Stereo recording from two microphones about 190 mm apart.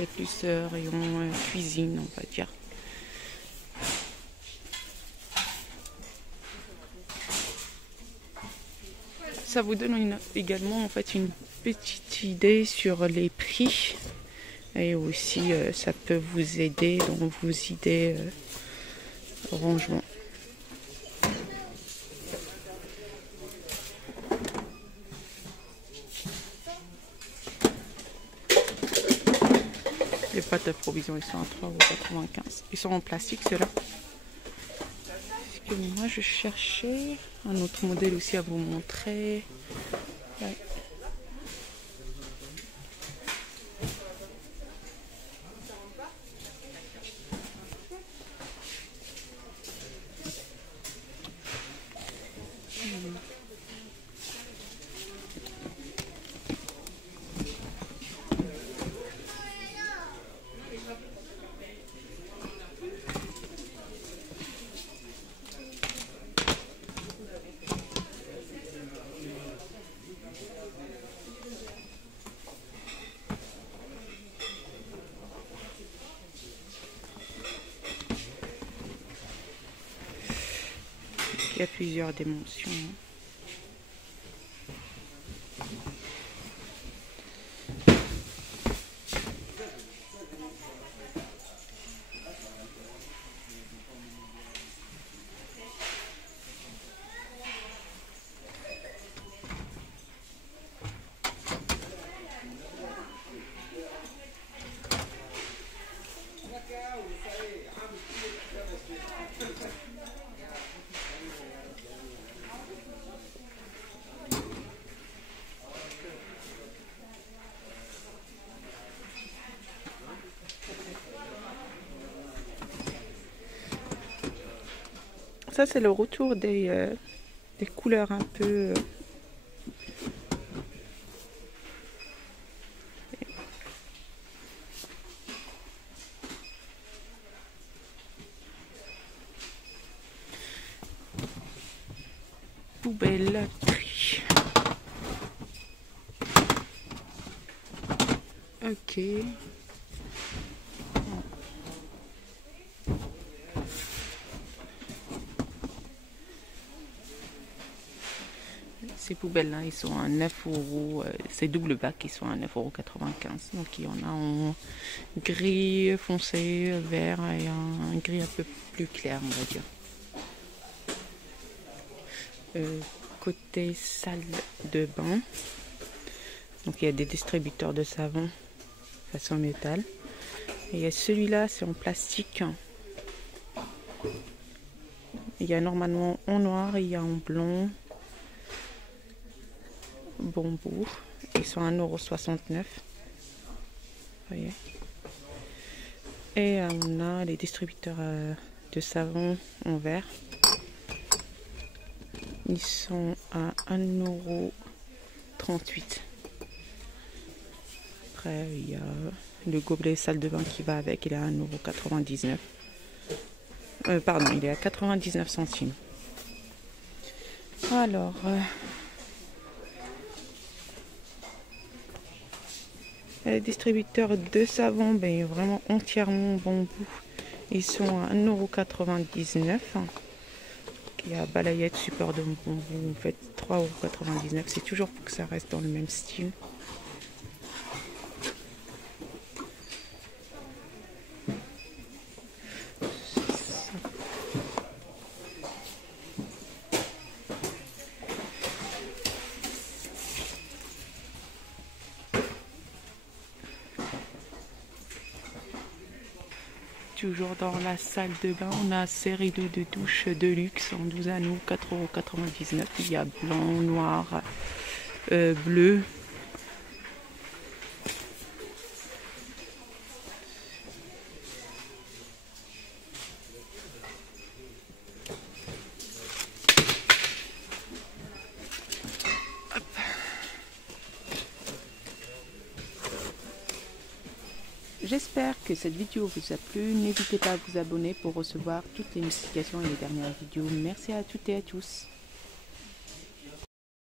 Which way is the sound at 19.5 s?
10° left (ahead or behind).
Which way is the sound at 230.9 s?
5° left (ahead or behind).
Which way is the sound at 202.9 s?
Centre (ahead or behind).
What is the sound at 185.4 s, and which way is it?
Speech, 10° left (ahead or behind).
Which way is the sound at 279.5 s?
15° left (ahead or behind).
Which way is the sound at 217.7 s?
25° left (ahead or behind).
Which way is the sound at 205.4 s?
15° left (ahead or behind).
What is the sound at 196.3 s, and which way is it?
Cutlery, 5° left (ahead or behind).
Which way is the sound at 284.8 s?
Centre (ahead or behind).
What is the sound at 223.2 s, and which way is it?
Speech, 5° left (ahead or behind).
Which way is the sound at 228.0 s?
Centre (ahead or behind).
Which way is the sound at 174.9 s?
5° right (ahead or behind).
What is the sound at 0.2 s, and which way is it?
Speech, 30° left (ahead or behind).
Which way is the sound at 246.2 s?
25° left (ahead or behind).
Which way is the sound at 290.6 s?
Centre (ahead or behind).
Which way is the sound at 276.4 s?
10° left (ahead or behind).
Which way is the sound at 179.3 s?
5° left (ahead or behind).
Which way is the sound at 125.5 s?
Centre (ahead or behind).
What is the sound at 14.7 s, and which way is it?
Speech, centre (ahead or behind).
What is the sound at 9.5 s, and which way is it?
Speech, 15° left (ahead or behind).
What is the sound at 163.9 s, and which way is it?
Speech, 5° right (ahead or behind).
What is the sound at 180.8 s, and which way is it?
Speech, 10° left (ahead or behind).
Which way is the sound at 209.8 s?
5° right (ahead or behind).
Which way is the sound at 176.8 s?
5° left (ahead or behind).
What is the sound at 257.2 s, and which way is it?
Speech, 5° right (ahead or behind).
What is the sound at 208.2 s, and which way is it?
Speech, 5° right (ahead or behind).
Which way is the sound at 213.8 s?
5° right (ahead or behind).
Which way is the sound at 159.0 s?
15° left (ahead or behind).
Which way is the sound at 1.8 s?
10° right (ahead or behind).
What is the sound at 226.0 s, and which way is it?
Speech, 5° left (ahead or behind).